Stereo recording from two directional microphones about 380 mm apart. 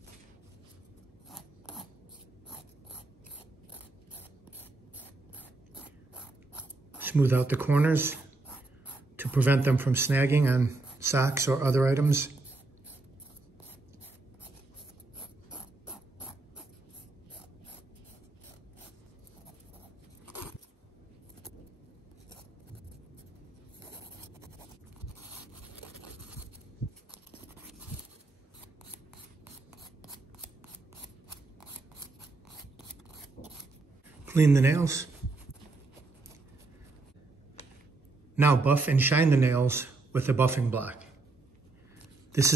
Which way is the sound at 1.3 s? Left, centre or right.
Centre.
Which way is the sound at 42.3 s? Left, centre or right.
Centre.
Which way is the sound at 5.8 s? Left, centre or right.
Centre.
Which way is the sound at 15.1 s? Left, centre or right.
Centre.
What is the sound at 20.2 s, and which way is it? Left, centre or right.
Biting, left.